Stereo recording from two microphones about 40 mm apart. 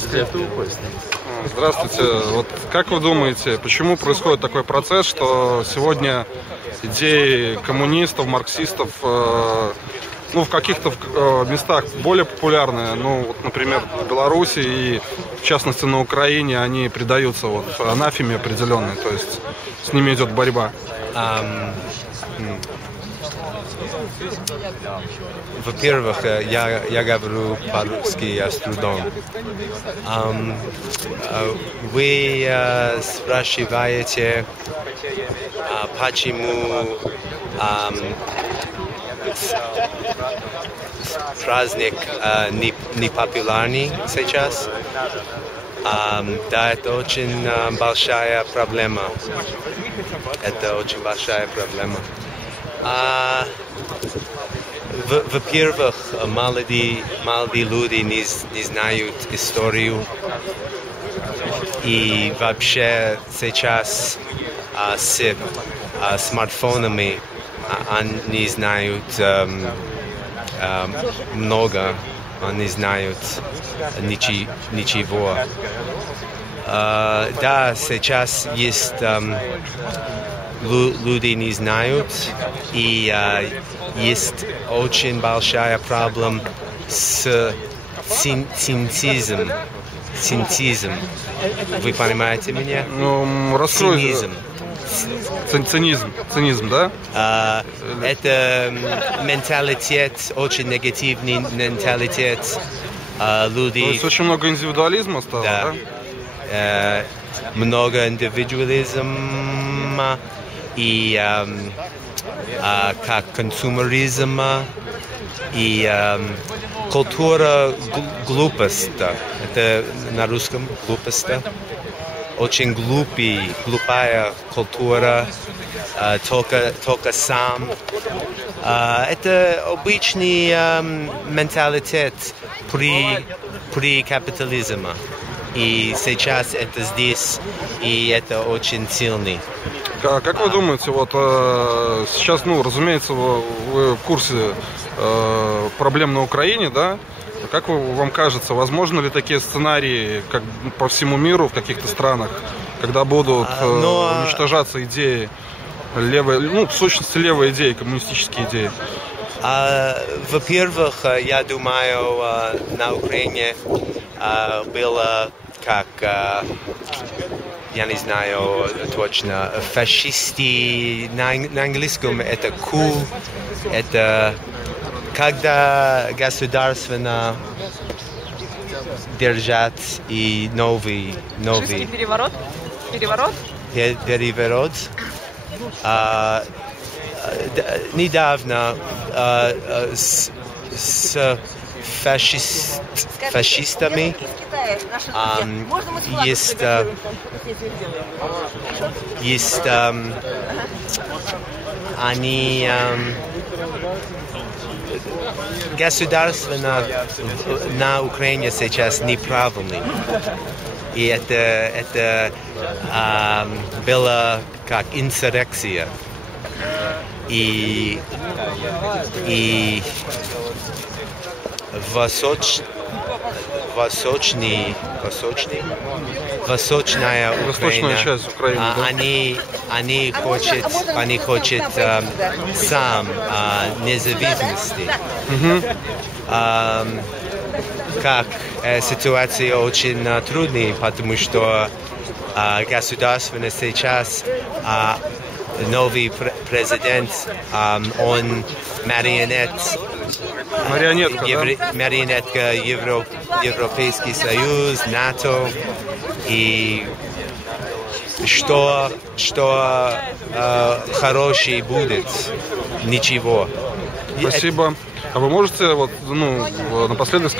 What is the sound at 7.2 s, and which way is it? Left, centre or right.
Speech, centre.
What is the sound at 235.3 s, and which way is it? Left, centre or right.
Speech, centre.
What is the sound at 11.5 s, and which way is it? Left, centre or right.
Speech, right.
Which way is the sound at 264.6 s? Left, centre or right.
Centre.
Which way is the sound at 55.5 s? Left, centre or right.
Centre.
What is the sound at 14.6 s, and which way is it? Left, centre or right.
Speech, right.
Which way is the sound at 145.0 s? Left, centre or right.
Right.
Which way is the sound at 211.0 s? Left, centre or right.
Centre.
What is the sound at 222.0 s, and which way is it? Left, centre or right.
Speech, centre.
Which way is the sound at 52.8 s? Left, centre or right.
Centre.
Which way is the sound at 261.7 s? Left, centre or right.
Left.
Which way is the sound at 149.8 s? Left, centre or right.
Centre.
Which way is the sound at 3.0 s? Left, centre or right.
Centre.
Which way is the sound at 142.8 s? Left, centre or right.
Right.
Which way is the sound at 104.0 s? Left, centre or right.
Right.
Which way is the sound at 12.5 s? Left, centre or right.
Right.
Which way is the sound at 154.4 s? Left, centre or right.
Right.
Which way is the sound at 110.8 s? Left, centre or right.
Centre.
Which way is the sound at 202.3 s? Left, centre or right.
Centre.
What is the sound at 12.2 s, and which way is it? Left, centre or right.
Speech, centre.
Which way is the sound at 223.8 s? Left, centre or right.
Centre.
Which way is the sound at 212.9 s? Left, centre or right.
Centre.